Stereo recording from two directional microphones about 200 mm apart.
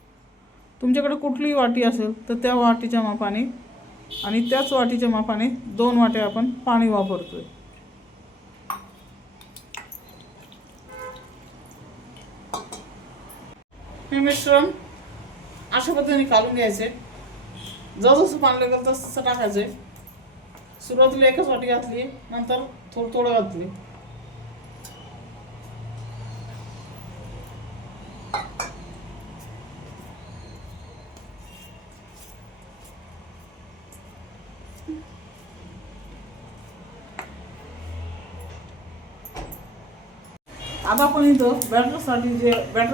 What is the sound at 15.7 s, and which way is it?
A woman's voice, 60° right (ahead or behind).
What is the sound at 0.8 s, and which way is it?
A woman's voice, 10° left (ahead or behind).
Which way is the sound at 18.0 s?
55° right (ahead or behind).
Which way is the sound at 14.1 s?
60° right (ahead or behind).